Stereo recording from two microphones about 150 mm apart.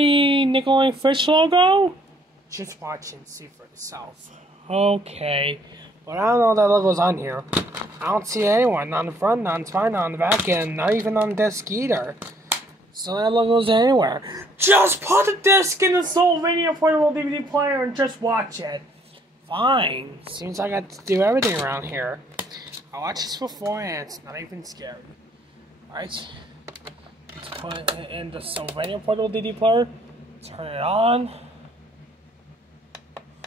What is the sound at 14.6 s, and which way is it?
Speech, 15° right (ahead or behind).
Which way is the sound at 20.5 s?
20° right (ahead or behind).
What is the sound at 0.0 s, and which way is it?
Speech, 35° right (ahead or behind).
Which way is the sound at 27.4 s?
35° right (ahead or behind).